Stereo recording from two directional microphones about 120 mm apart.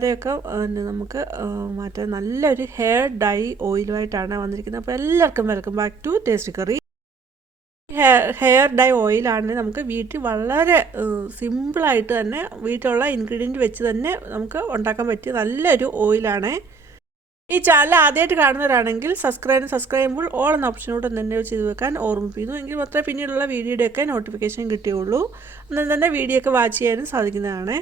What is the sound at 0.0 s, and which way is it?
Speech, 25° right (ahead or behind).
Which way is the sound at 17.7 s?
15° right (ahead or behind).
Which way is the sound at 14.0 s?
20° right (ahead or behind).